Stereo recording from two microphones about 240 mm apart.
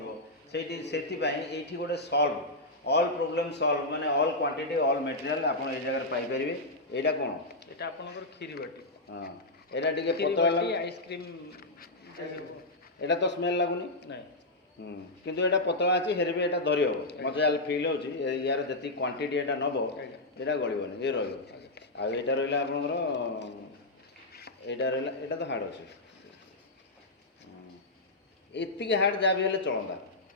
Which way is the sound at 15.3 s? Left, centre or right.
Left.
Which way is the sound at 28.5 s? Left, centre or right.
Left.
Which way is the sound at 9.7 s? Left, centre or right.
Left.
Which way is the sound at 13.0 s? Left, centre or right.
Left.